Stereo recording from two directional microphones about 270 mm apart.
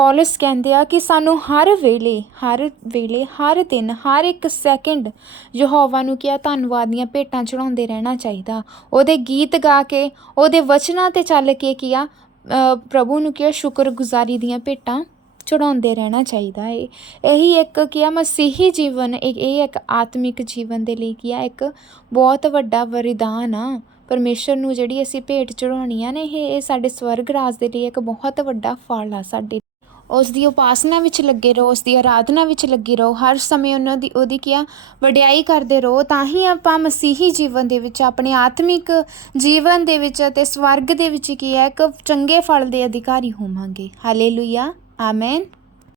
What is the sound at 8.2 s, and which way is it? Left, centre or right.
Speech, centre.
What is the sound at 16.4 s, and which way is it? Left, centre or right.
A woman's voice, centre.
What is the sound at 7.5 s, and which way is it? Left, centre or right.
Speech, left.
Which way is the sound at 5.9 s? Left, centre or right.
Left.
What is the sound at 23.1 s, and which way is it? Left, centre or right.
A woman's voice, centre.